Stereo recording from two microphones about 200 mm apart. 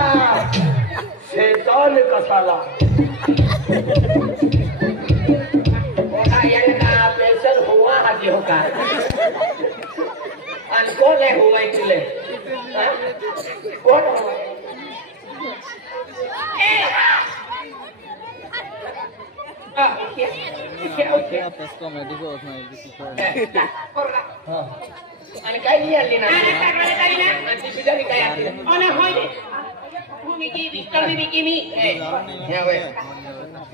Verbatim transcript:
शैतान का साला ओना ये ना पेशल हुआ हाजी होका अनको ले हुआ इतले कौन हुआ ए हां ओके ओके ओके इसको मैं दिखो उसमें किसी को हां अन काय लिया लेना अन काय काय ना nanti sudah dikaya ona hoy भूमि की विस्तार में भी की मी है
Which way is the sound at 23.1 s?
45° left (ahead or behind).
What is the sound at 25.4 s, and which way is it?
A woman's voice, 35° right (ahead or behind).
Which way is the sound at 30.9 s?
35° right (ahead or behind).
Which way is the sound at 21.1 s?
30° left (ahead or behind).